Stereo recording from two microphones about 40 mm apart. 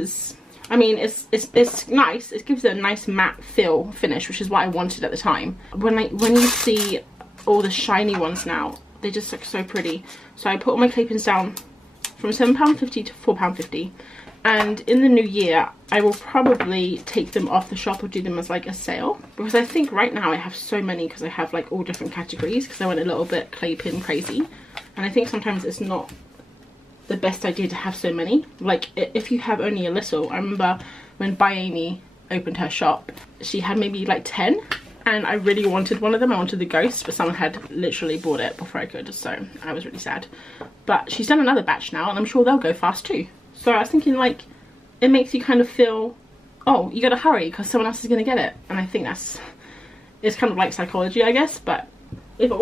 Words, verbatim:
I mean, it's, it's it's nice. It gives it a nice matte feel finish, which is what I wanted at the time. When I when you see all the shiny ones now, they just look so pretty. So I put all my clay pins down from seven pounds fifty to four pounds fifty. And in the new year, I will probably take them off the shop or do them as like a sale. Because I think right now I have so many, because I have like all different categories, because I went a little bit clay pin crazy. And I think sometimes it's not the best idea to have so many. Like if you have only a little, I remember when By Amy opened her shop, she had maybe like ten, and I really wanted one of them. I wanted the ghost, but someone had literally bought it before I could, so I was really sad. But she's done another batch now, and I'm sure they'll go fast too. So I was thinking, like, it makes you kind of feel, oh, you gotta hurry because someone else is gonna get it. And I think that's, it's kind of like psychology, I guess, but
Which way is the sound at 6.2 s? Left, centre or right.
Centre.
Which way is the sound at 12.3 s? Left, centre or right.
Left.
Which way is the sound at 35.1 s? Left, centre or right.
Left.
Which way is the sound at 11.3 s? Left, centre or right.
Centre.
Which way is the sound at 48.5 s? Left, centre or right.
Centre.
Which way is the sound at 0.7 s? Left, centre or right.
Left.